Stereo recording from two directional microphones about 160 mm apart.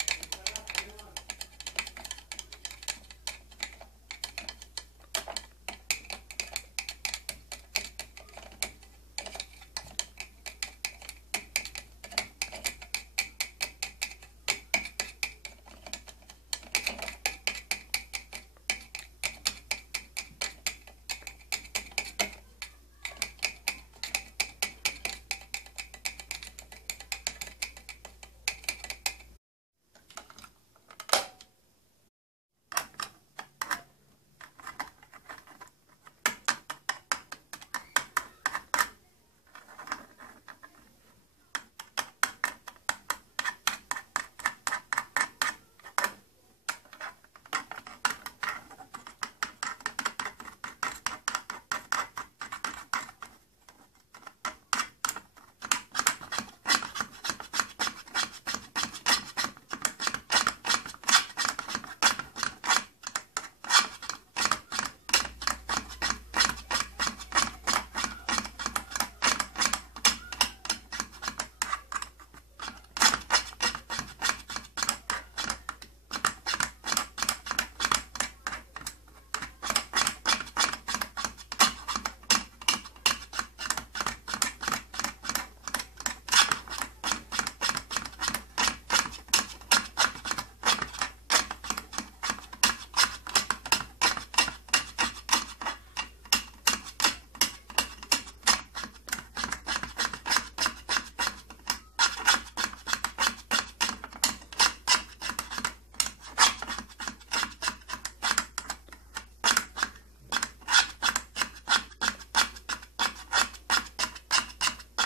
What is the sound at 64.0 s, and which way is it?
Scissors, 25° right (ahead or behind).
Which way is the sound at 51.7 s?
25° right (ahead or behind).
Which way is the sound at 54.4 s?
25° right (ahead or behind).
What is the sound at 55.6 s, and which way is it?
Typing, 35° right (ahead or behind).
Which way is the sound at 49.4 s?
25° right (ahead or behind).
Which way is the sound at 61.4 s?
30° right (ahead or behind).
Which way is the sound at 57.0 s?
25° right (ahead or behind).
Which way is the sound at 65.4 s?
25° right (ahead or behind).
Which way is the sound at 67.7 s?
25° right (ahead or behind).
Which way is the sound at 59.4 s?
25° right (ahead or behind).